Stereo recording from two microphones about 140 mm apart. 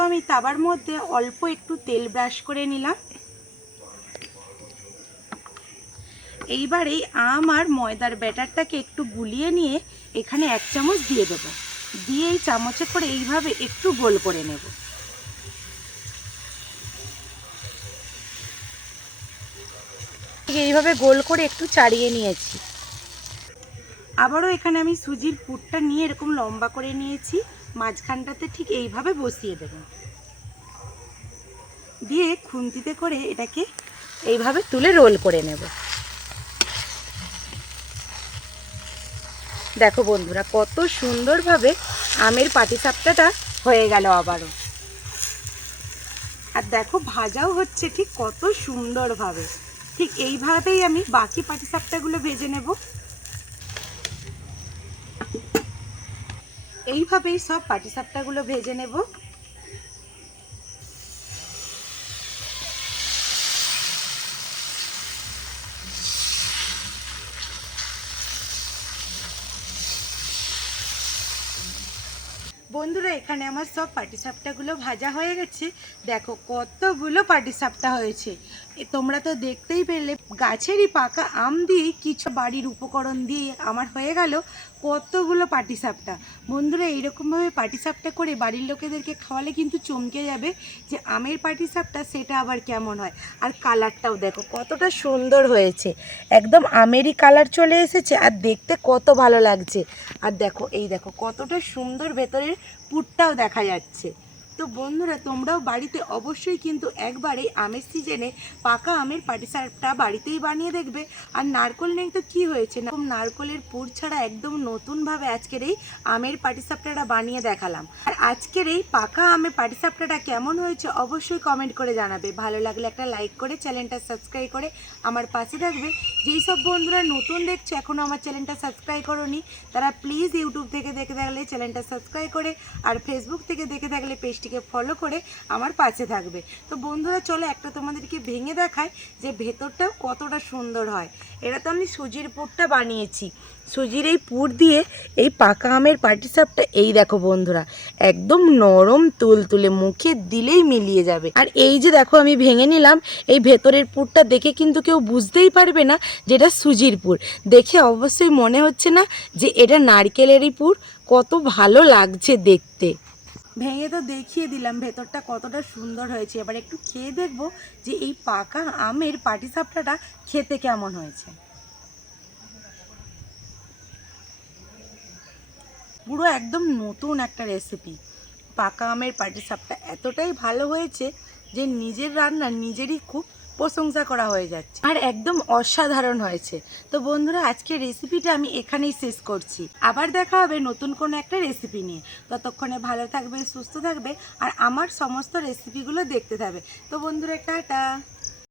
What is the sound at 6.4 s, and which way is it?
Speech, 5° left (ahead or behind).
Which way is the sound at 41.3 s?
20° left (ahead or behind).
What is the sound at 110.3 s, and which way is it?
Speech, 20° left (ahead or behind).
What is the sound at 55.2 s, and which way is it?
Cricket, 15° left (ahead or behind).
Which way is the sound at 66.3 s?
20° left (ahead or behind).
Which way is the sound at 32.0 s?
20° left (ahead or behind).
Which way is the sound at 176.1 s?
20° left (ahead or behind).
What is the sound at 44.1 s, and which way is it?
Speech, 10° left (ahead or behind).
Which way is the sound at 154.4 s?
35° left (ahead or behind).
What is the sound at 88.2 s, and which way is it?
Speech, 25° left (ahead or behind).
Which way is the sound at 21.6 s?
25° left (ahead or behind).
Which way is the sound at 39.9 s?
10° left (ahead or behind).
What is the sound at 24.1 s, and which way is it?
Speech, 15° left (ahead or behind).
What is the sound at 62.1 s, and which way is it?
Train, 10° left (ahead or behind).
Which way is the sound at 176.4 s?
20° left (ahead or behind).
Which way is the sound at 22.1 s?
Centre (ahead or behind).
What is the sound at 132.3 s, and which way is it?
Speech, 20° left (ahead or behind).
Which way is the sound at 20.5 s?
Centre (ahead or behind).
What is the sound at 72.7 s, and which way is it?
Speech, 25° left (ahead or behind).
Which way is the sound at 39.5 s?
25° left (ahead or behind).